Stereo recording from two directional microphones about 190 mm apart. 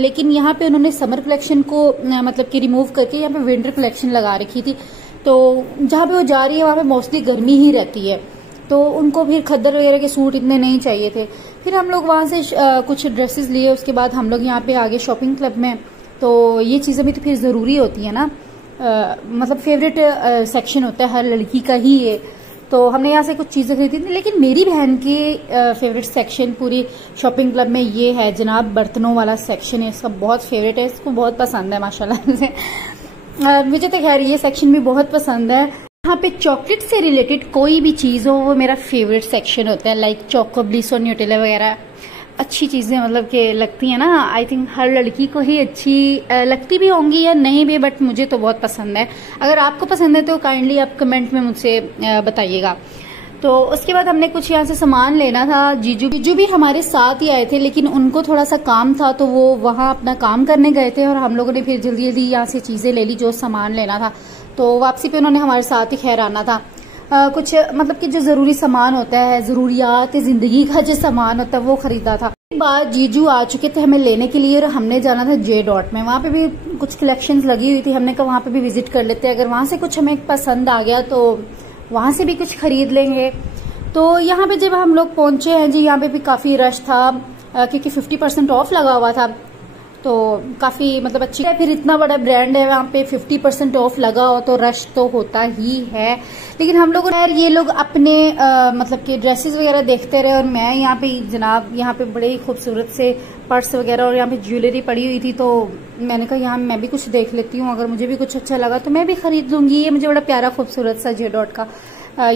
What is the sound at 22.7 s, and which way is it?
A woman's voice, 15° right (ahead or behind).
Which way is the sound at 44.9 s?
10° right (ahead or behind).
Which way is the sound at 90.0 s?
20° right (ahead or behind).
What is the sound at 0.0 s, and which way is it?
A woman's voice, 25° right (ahead or behind).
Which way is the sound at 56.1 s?
25° right (ahead or behind).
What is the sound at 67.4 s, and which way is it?
A woman's voice, 15° right (ahead or behind).